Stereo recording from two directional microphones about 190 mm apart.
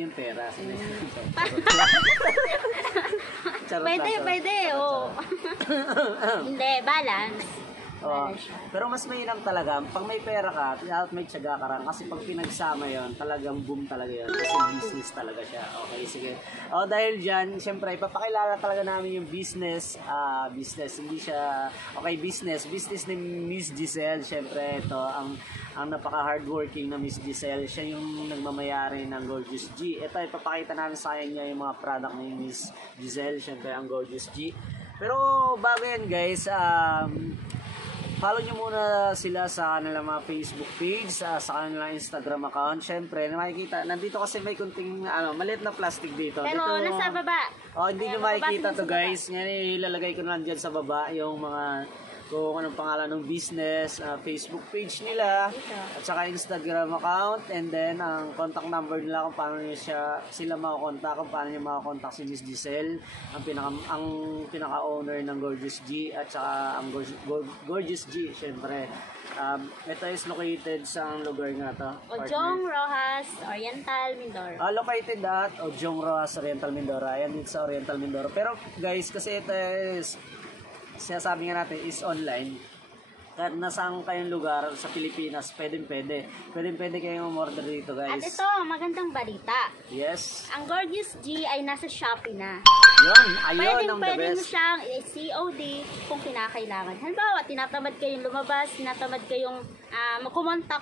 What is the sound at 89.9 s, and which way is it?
Speech, 15° right (ahead or behind).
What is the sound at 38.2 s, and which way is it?
Speech, 15° right (ahead or behind).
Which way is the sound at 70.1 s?
15° right (ahead or behind).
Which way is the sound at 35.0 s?
15° right (ahead or behind).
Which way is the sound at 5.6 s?
15° right (ahead or behind).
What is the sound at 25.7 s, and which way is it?
Speech, 15° right (ahead or behind).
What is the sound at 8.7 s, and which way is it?
A man's voice, 15° right (ahead or behind).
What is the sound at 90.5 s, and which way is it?
A woman's voice, 5° left (ahead or behind).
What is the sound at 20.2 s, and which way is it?
Speech, 15° right (ahead or behind).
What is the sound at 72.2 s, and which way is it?
A woman's voice, 5° left (ahead or behind).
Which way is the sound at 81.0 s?
15° right (ahead or behind).